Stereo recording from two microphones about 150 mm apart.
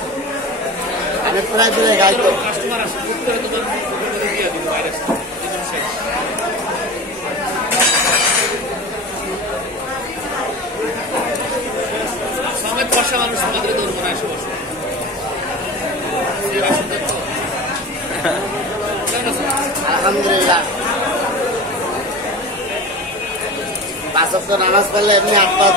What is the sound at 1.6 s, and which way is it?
Speech, 25° right (ahead or behind).